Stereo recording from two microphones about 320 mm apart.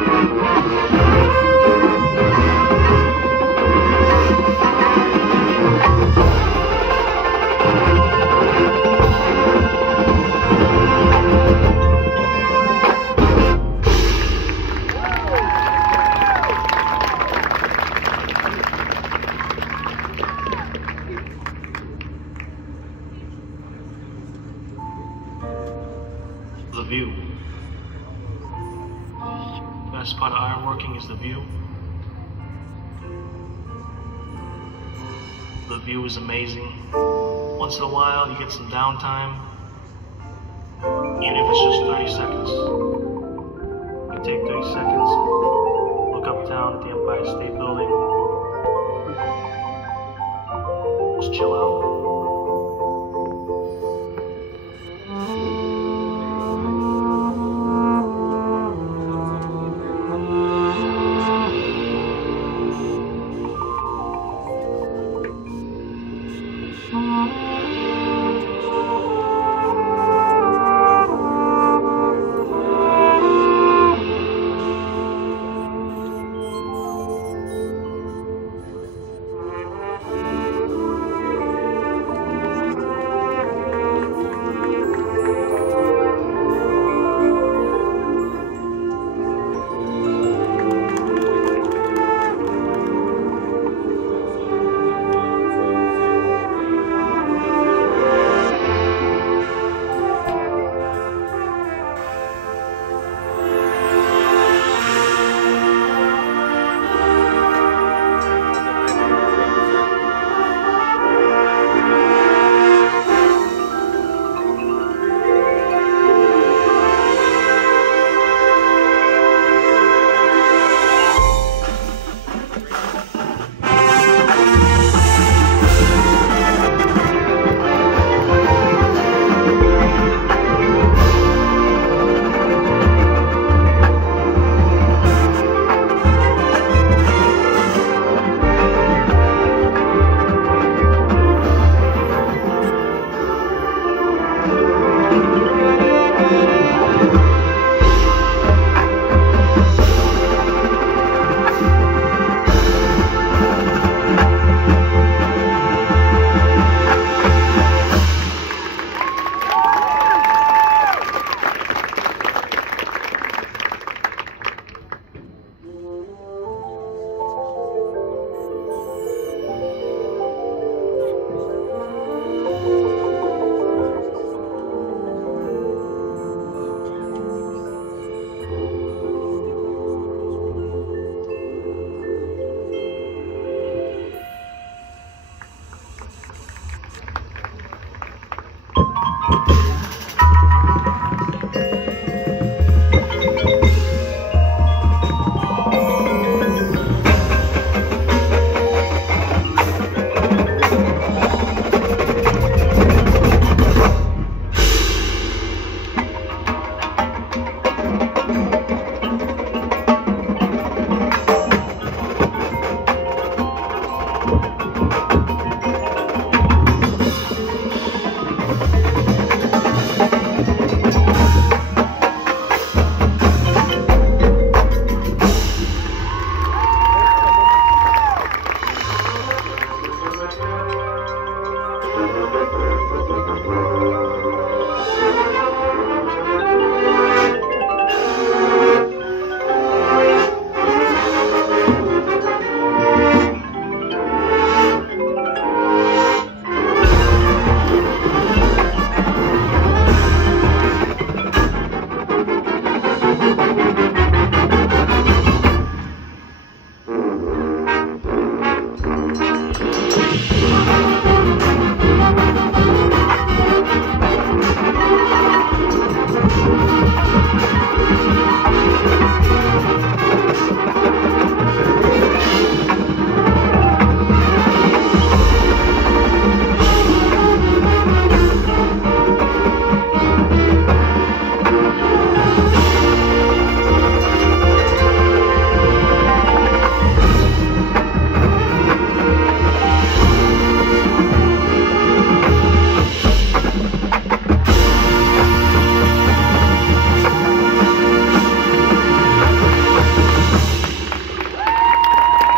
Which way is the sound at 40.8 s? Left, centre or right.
Centre.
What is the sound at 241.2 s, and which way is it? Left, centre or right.
Music, centre.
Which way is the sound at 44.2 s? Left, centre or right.
Centre.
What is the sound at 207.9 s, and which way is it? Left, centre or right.
Music, centre.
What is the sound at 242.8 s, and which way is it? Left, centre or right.
Music, centre.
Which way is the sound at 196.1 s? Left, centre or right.
Centre.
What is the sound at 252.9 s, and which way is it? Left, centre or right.
Music, centre.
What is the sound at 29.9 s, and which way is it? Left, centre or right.
Speech, centre.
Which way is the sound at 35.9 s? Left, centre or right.
Centre.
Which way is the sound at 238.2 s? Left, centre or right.
Centre.